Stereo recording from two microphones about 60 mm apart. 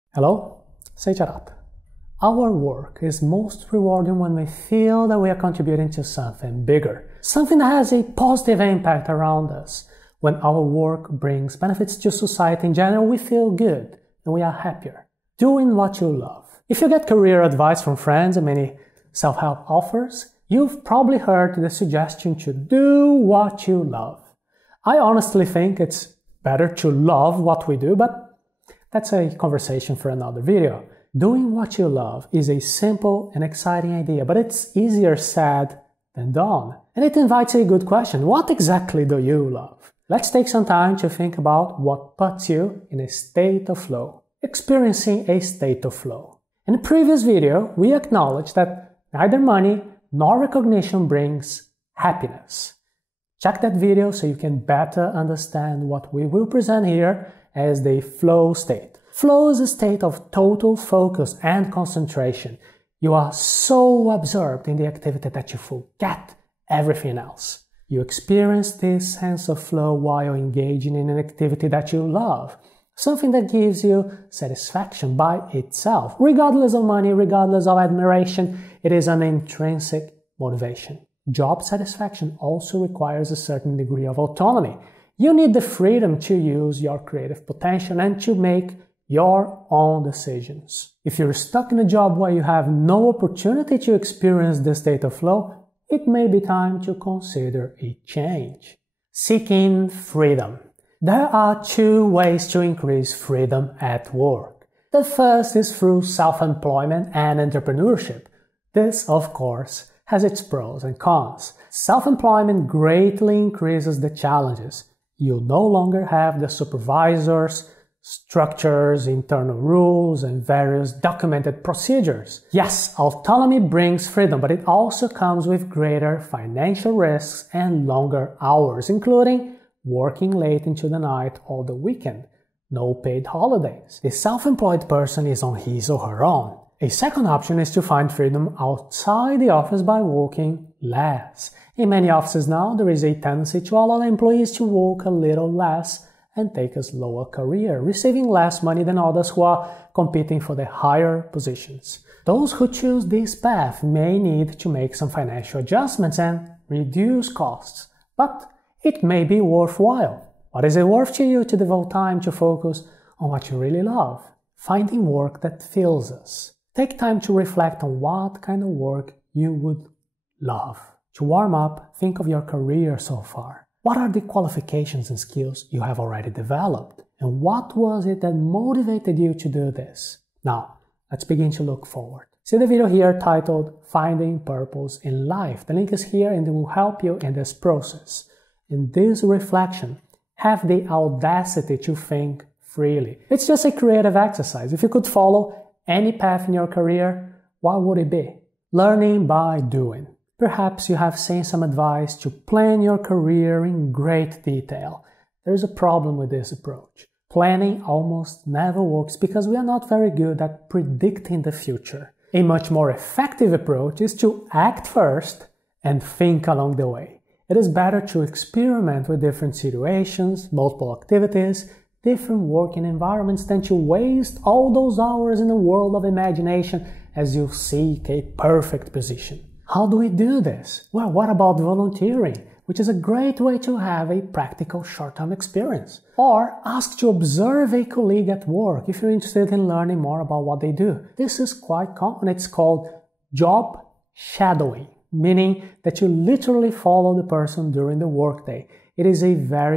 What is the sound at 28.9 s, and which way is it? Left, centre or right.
Speech, right.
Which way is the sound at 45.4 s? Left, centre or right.
Right.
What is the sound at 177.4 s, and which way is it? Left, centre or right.
Speech, right.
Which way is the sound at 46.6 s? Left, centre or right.
Right.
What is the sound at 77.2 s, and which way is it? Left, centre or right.
Speech, right.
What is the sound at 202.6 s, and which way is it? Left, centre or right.
Speech, right.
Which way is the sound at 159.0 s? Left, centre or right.
Right.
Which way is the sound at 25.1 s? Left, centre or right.
Right.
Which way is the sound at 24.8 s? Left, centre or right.
Right.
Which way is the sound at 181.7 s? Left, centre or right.
Right.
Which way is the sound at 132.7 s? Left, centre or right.
Right.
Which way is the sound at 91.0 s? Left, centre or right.
Right.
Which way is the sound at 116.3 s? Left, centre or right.
Right.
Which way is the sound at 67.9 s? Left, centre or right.
Right.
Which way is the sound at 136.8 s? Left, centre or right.
Right.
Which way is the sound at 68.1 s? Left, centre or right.
Right.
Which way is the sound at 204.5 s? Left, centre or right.
Right.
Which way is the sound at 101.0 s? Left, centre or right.
Right.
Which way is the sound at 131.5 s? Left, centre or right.
Right.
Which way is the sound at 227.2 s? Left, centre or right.
Right.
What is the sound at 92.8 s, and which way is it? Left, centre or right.
A woman's voice, right.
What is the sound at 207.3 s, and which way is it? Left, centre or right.
Speech, right.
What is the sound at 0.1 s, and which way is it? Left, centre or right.
Speech, right.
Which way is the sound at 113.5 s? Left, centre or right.
Right.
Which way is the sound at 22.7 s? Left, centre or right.
Right.